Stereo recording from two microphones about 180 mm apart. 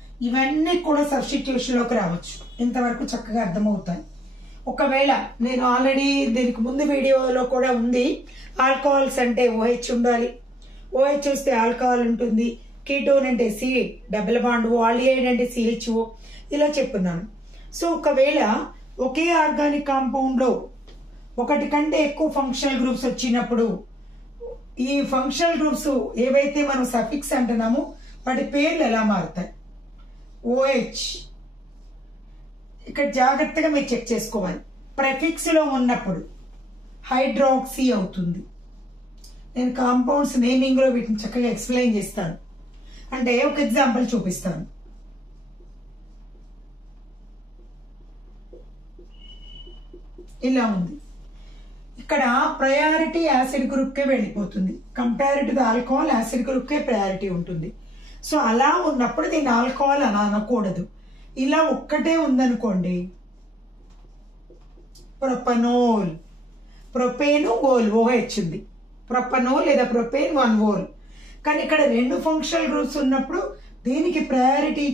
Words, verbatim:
ఇవన్నీ కూడా సబ్స్టిట్యూషన్ లోకి రావచ్చు. ఇంతవరకు చక్కగా అర్థమవుతాయి. ఒకవేళ నేను ఆల్రెడీ దీనికి ముందు వీడియోలో కూడా ఉంది, ఆల్కహాల్స్ అంటే ఓహెచ్ ఉండాలి, ఓహెచ్ వస్తే ఆల్కహాల్ ఉంటుంది, కీటోన్ అంటే సి డబుల్ బాండ్, ఆల్డిహైడ్ అంటే సిహెచ్ఓ, ఇలా చెప్పున్నాను. సో ఒకవేళ ఒకే ఆర్గానిక్ కాంపౌండ్ లో ఒకటి కంటే ఎక్కువ ఫంక్షనల్ గ్రూప్స్ వచ్చినప్పుడు ఈ ఫంక్షనల్ గ్రూప్స్ ఏవైతే మనం సఫిక్స్ అంటున్నామో వాటి పేర్లు ఎలా మారుతాయి? ఓహెచ్ ఇక్కడ జాగ్రత్తగా మీరు చెక్ చేసుకోవాలి. ప్రెఫిక్స్ లో ఉన్నప్పుడు హైడ్రాక్సీ అవుతుంది. నేను కాంపౌండ్స్ నేమింగ్ లో వీటిని చక్కగా ఎక్స్ప్లెయిన్ చేస్తాను. అంటే ఒక ఎగ్జాంపుల్ చూపిస్తాను. ఇలా ఉంది. ఇక్కడ ప్రయారిటీ యాసిడ్ గ్రూప్ కే వెళ్ళిపోతుంది. Comparative to alcohol acid group K priority ఉంటుంది. సో అలా ఉన్నప్పుడు దీన్ని ఆల్కహాల్ అని అనకూడదు. ఇలా ఒక్కటే ఉందనుకోండి, ప్రొపనోల్, ప్రొపేను ఓల్, ఓహెచ్ ఉంది, ప్రొపనోల్ లేదా ప్రొపేన్ వన్ ఓల్. కానీ ఇక్కడ రెండు ఫంక్షనల్ గ్రూప్స్ ఉన్నప్పుడు దీనికి ప్రయారిటీ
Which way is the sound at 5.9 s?
Centre (ahead or behind).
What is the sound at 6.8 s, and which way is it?
A woman's voice, 10° right (ahead or behind).